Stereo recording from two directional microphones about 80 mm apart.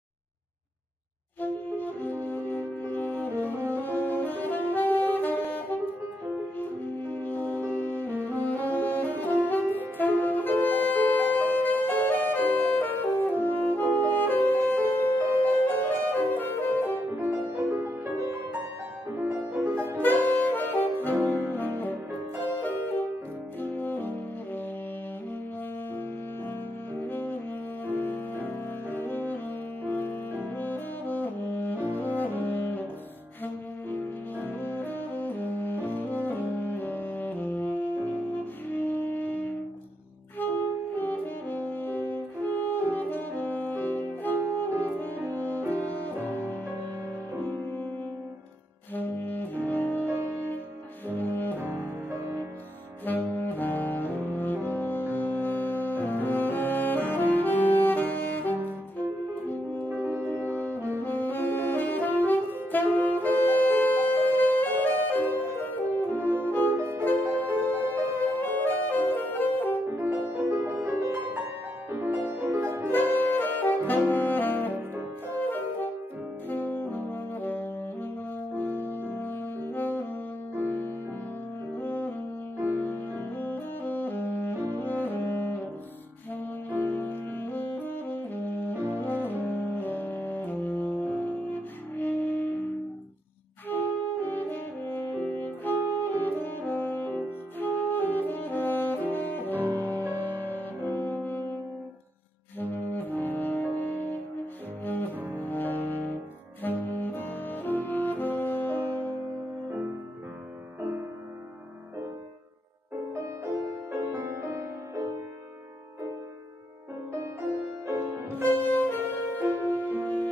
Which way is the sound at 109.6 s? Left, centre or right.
Right.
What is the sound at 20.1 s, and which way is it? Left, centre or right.
Saxophone, left.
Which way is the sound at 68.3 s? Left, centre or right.
Left.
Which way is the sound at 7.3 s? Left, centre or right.
Left.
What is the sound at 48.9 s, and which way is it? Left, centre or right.
Saxophone, left.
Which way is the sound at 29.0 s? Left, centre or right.
Left.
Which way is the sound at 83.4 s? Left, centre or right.
Left.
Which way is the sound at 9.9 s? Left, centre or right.
Left.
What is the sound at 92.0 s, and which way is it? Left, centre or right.
Music, left.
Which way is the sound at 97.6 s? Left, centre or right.
Left.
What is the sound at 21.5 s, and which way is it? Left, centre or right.
Music, left.